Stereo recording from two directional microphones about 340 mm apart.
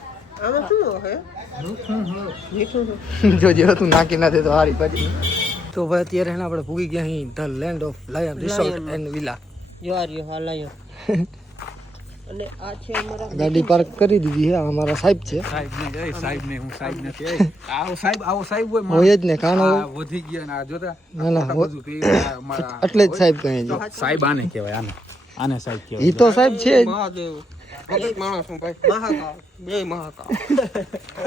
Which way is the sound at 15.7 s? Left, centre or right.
Centre.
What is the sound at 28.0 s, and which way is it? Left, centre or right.
Speech, centre.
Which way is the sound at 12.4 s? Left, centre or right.
Centre.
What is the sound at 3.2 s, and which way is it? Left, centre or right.
Speech, centre.